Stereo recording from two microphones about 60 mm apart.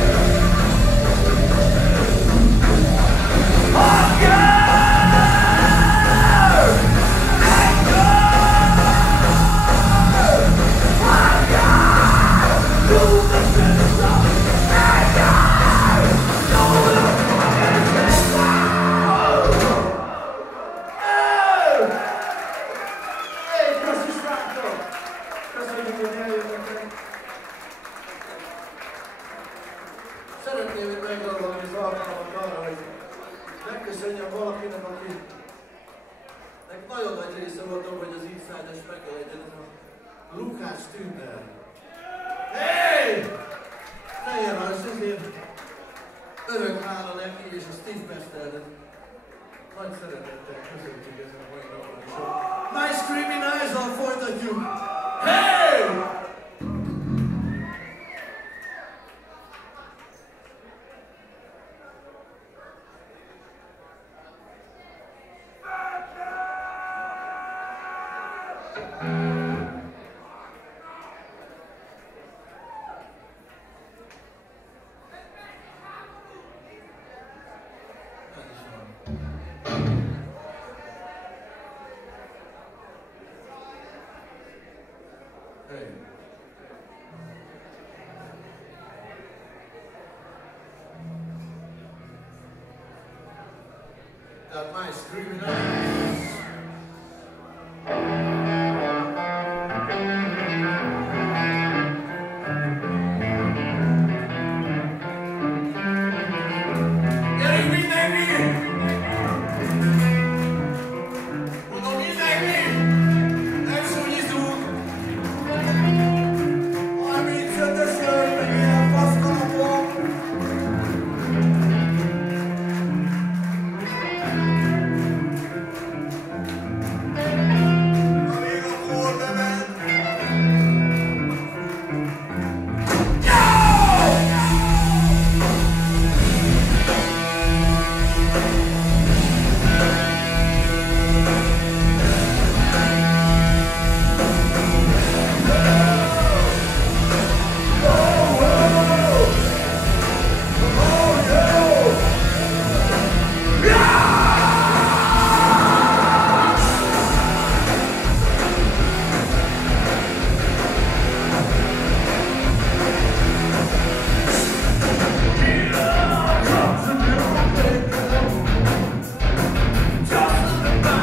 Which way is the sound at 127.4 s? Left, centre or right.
Left.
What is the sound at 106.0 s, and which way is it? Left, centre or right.
Music, left.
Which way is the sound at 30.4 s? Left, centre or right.
Left.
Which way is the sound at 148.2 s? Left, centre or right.
Left.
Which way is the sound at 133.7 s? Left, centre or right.
Left.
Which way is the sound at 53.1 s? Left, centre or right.
Left.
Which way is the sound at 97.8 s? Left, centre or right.
Left.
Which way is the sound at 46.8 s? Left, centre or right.
Left.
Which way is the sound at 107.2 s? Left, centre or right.
Left.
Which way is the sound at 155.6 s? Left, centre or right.
Left.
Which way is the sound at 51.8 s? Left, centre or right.
Centre.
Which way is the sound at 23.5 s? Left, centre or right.
Left.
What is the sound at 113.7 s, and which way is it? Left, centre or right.
Music, left.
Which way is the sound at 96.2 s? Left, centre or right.
Left.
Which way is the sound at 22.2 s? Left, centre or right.
Centre.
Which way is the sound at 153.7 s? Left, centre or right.
Left.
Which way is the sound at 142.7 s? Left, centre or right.
Left.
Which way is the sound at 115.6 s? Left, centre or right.
Left.